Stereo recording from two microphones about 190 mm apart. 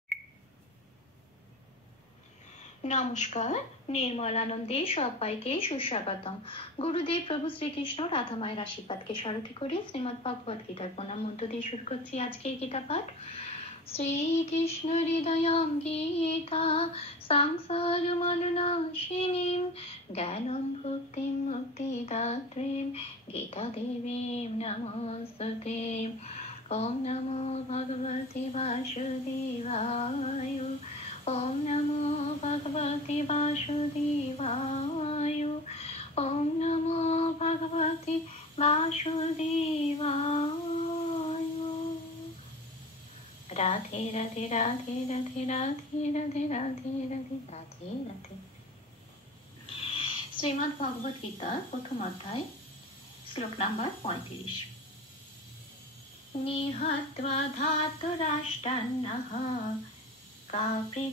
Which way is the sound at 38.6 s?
30° left (ahead or behind).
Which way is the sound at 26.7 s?
35° left (ahead or behind).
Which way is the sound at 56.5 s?
35° left (ahead or behind).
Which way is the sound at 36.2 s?
35° left (ahead or behind).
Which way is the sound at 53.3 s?
30° left (ahead or behind).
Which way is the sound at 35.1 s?
35° left (ahead or behind).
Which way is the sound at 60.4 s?
35° left (ahead or behind).